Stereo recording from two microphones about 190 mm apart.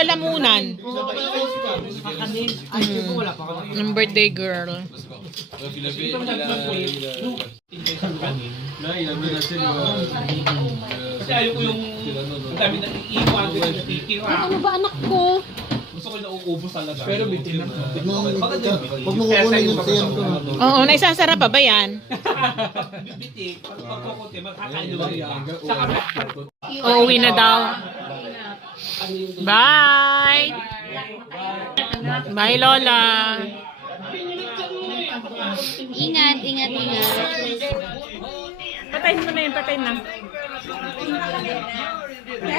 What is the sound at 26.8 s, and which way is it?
Speech, centre (ahead or behind).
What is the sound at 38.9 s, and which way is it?
Speech, centre (ahead or behind).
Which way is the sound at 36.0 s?
65° left (ahead or behind).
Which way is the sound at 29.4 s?
15° left (ahead or behind).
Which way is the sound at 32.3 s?
Centre (ahead or behind).